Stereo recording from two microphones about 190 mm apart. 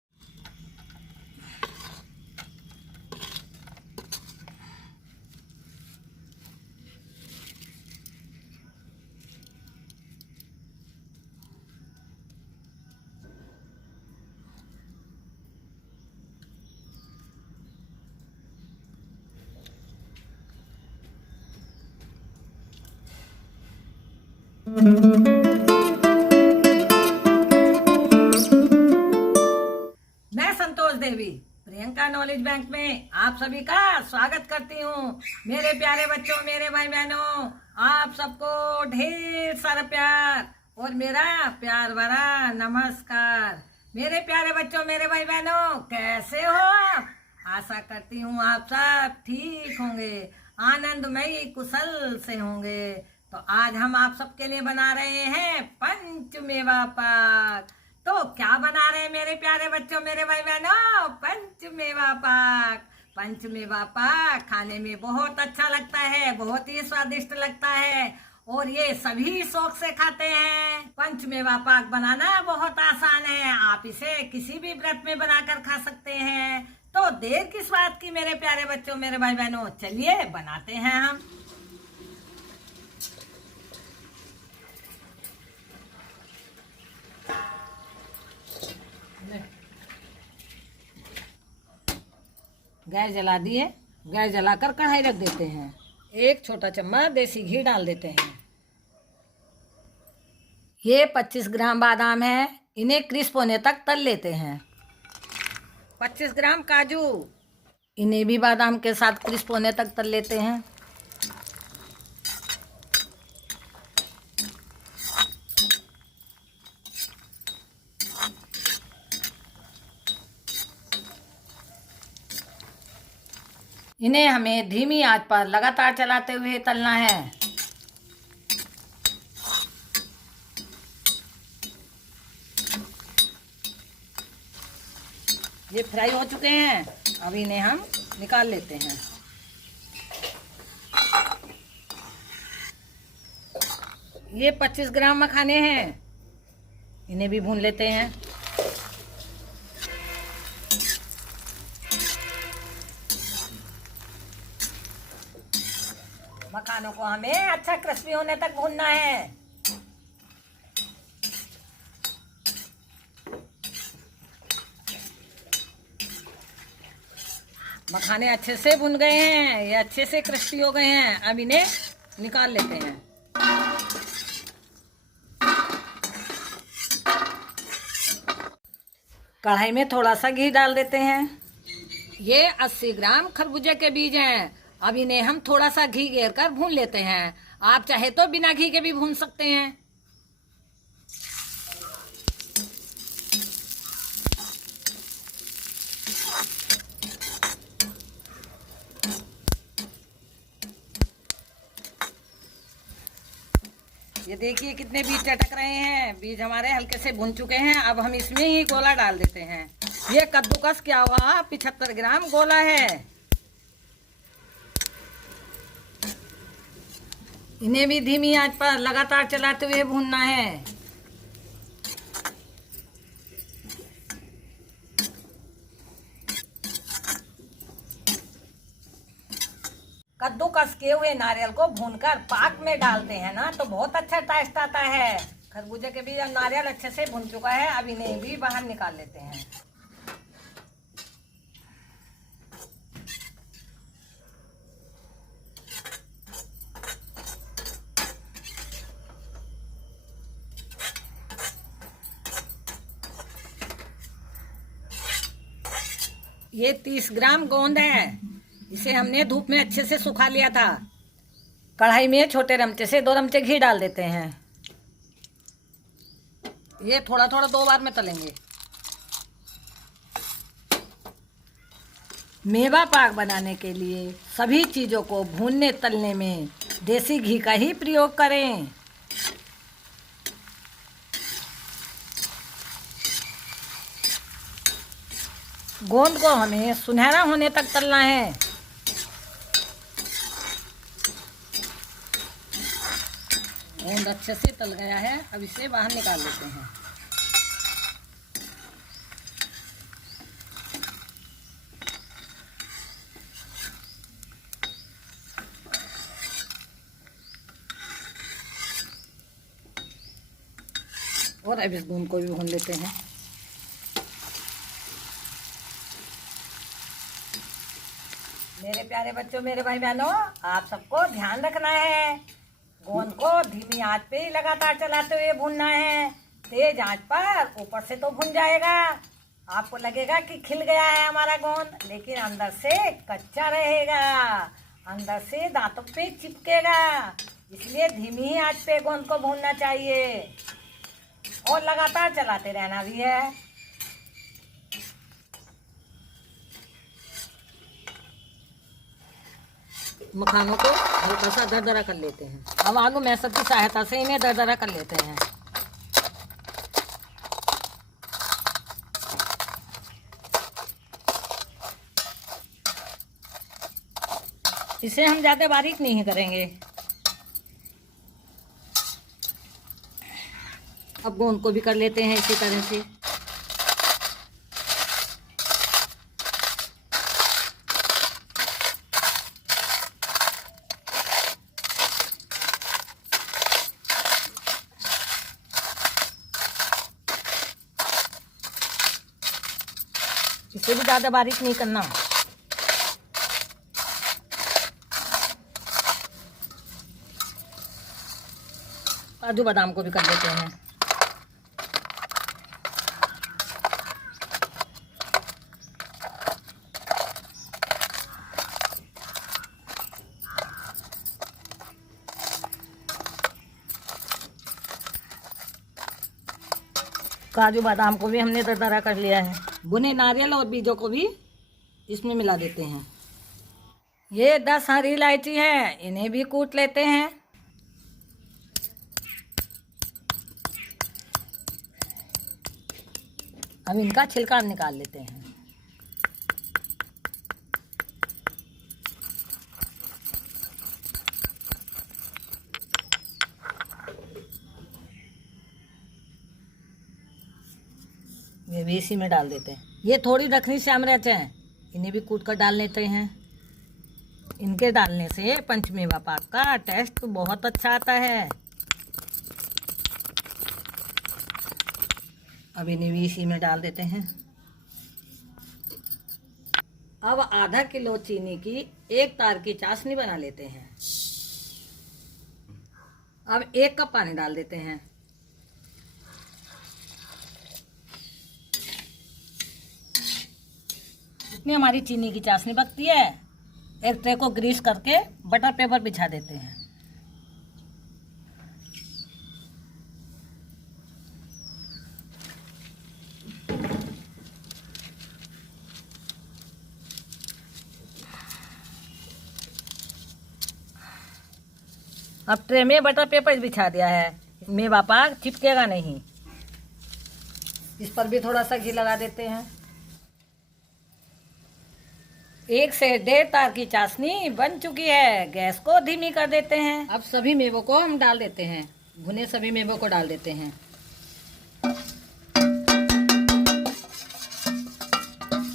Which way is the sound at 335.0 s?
10° right (ahead or behind).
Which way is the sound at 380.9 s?
Centre (ahead or behind).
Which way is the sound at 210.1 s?
60° right (ahead or behind).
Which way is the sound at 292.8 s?
10° right (ahead or behind).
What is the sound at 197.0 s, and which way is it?
Stir, centre (ahead or behind).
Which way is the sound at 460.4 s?
5° right (ahead or behind).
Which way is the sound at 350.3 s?
60° right (ahead or behind).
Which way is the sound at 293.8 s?
60° right (ahead or behind).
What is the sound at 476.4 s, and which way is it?
Dog, 5° right (ahead or behind).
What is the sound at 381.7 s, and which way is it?
Crushing, centre (ahead or behind).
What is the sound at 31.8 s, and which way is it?
Speech, 10° right (ahead or behind).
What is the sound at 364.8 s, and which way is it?
A woman's voice, 45° right (ahead or behind).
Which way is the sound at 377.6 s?
10° right (ahead or behind).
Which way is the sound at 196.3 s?
20° right (ahead or behind).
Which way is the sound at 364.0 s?
Centre (ahead or behind).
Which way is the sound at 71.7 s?
10° right (ahead or behind).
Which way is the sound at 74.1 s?
10° right (ahead or behind).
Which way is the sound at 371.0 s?
45° right (ahead or behind).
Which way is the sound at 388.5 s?
Centre (ahead or behind).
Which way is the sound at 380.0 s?
5° left (ahead or behind).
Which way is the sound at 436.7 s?
5° right (ahead or behind).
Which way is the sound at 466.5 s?
45° right (ahead or behind).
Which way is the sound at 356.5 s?
Centre (ahead or behind).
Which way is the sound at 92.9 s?
55° right (ahead or behind).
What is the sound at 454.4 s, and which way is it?
Speech, 15° right (ahead or behind).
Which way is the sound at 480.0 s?
Centre (ahead or behind).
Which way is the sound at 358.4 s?
Centre (ahead or behind).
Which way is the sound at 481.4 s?
35° left (ahead or behind).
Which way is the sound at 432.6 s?
10° right (ahead or behind).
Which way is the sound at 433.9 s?
25° right (ahead or behind).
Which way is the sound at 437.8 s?
10° right (ahead or behind).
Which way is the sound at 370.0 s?
45° right (ahead or behind).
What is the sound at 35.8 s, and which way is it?
Speech, 15° right (ahead or behind).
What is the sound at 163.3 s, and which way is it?
Cutlery, 40° right (ahead or behind).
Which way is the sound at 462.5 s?
45° right (ahead or behind).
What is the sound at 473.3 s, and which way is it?
A woman's voice, 55° right (ahead or behind).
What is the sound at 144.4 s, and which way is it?
A woman's voice, 45° right (ahead or behind).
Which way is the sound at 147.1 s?
45° right (ahead or behind).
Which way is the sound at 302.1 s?
Centre (ahead or behind).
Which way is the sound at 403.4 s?
10° right (ahead or behind).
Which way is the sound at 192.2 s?
5° right (ahead or behind).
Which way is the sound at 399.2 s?
30° right (ahead or behind).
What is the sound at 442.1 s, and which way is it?
Keys jangling, 5° right (ahead or behind).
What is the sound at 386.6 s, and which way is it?
Scissors, 10° right (ahead or behind).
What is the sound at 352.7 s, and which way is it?
Speech, 25° right (ahead or behind).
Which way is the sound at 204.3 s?
55° right (ahead or behind).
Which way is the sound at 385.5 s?
10° right (ahead or behind).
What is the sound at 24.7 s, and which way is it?
Music, centre (ahead or behind).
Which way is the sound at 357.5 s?
Centre (ahead or behind).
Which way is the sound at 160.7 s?
10° left (ahead or behind).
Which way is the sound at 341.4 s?
10° right (ahead or behind).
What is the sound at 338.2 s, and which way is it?
A woman's voice, 10° right (ahead or behind).